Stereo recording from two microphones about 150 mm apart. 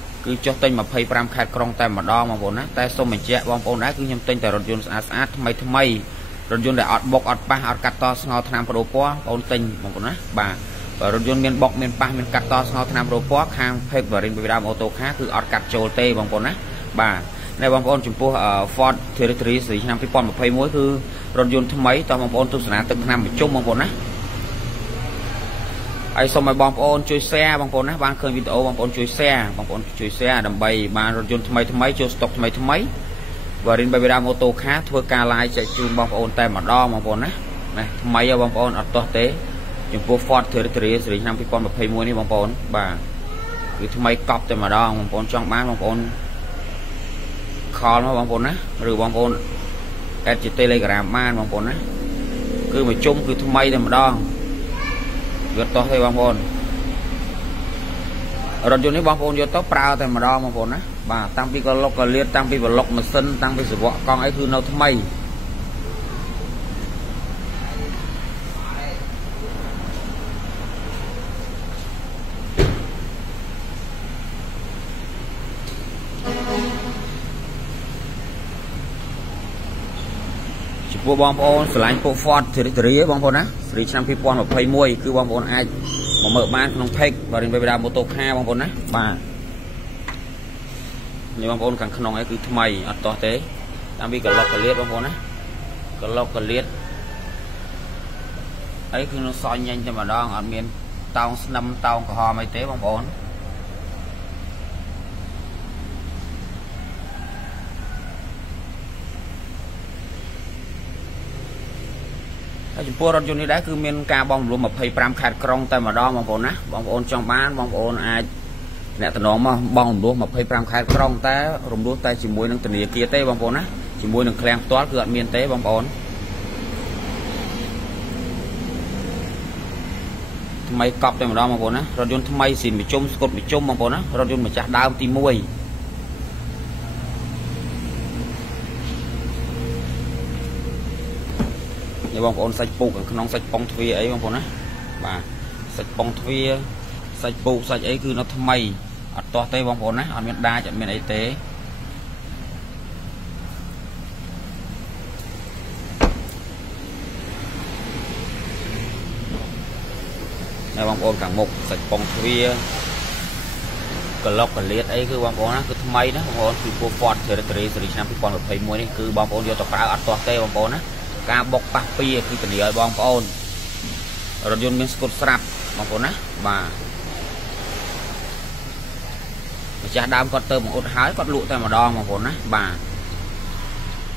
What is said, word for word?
cứ cho tên mà pay pram khai krong tay mà đo mà vốn á tay xôm mình chẹt bom ôn á cứ nhâm tên tại rốt yun sát sát mấy thằng mày rốt yun để ọt bọc ọt pa ọt cắt to ngao tham pro po ôn tên mà vốn á bà và rốt yun miền bọc miền pa miền cắt to ngao tham pro po khang phê và riêng Việt Nam ô tô khác cứ ọt cắt trôi tê bom ôn á bà này bom ôn chụp po Ford Territory gì năm pipon mà pay muối cứ rốt yun thằng mấy tao bom ôn tu sửa từng năm bị chung bom ôn á ai xong mà bom ôn chui xe bom ôn á ban khơi video bom ôn chui xe bom ôn chui xe đầm bay ban rốt yun thay thay cho stock thay thay và riêng Việt Nam ô tô khác thưa ca lai chạy chun bom ôn tay mà đo bom ôn á này thay ở bom ôn ở to tế những phố Ford Territory rồi năm cái con mà pay mua đi bom ôn bà cứ thay cọp tay mà đo bom ôn trong bán bom ôn kho nó bom ôn á rồi bom ôn cái Telegram man bom ôn á cứ mà chung cứ thay tay mà đo việc to hay bom ôn rồi cho nên bom ôn vô to prao tay mà đo bom ôn á bà tăng pi có lọc liệt tăng pi vào lọc mà sân tăng pi sửa vọ con ấy cứ nấu thay bộ bom ôn sửa lại bộ Ford Territory bom ôn á sửa năm phi pon và pay muối cứ bom ôn ai mà mở ban không thích và đến bây giờ mô tô kha bom ôn á bà nhưng bom ôn càng không ấy cứ mày ở to thế đang bị cả lọc cả liệt bom ôn á cả lọc cả liệt ấy cứ nó soi nhanh cho mà đo ở miền tàu năm tàu của họ mấy tế bom ôn chúng tôi rốt yun đấy cứ miền ca bom luôn mà pay pram khai krong tay mà đo bom ôn á bom ôn trong bán bom ôn ai nè tao nói mà bom luôn mà pay pram khai krong tay rồng đuôi tay chỉ muối nâng tận kia té bom ôn á chỉ muối nâng klang toát cứ miền té bom ôn mấy cọp tay mà đo bom ôn á rốt yun mấy xịn bị chung cột bị chung bom ôn á rốt yun mà chặt đau tim muối bom ôn sạch bụng không sạch bông thủy ấy bom ôn á bà sạch bông thủy sạch bụng sạch ấy cứ nó thay ở to tây bom ôn á ở miền đa chọn miền ấy tế này bom ôn càng mục sạch bông thủy cờ lọc cờ liệt ấy cứ bom ôn á cứ thay đó bom ôn cứ phố Ford Territory rồi năm cái con một thầy muối cứ bom ôn vô tập ở to tây bom ôn á ca bọc bạc piคือเป็นยบองปอนรถยนต์มีสกุลสลับบองปอนนะบ่าจะดามก็เติมอุดหายก็ลุแต่มาดองบองปอนนะบ่า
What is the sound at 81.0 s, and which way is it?
Speech, 10° left (ahead or behind).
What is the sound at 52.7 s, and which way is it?
Speech, 5° left (ahead or behind).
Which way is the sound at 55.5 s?
Centre (ahead or behind).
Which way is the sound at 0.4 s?
5° left (ahead or behind).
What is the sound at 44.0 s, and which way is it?
Speech, 5° left (ahead or behind).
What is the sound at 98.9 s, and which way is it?
A man's voice, 5° right (ahead or behind).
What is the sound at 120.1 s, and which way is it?
A man's voice, 25° left (ahead or behind).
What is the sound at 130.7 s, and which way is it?
A man's voice, centre (ahead or behind).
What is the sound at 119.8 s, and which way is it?
A man's voice, 35° left (ahead or behind).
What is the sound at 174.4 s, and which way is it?
Speech, 5° right (ahead or behind).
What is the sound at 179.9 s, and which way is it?
Speech, centre (ahead or behind).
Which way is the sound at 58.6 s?
5° left (ahead or behind).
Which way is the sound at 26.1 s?
5° left (ahead or behind).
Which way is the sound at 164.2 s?
5° right (ahead or behind).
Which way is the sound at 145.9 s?
Centre (ahead or behind).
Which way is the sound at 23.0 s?
5° left (ahead or behind).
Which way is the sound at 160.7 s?
10° left (ahead or behind).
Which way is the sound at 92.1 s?
Centre (ahead or behind).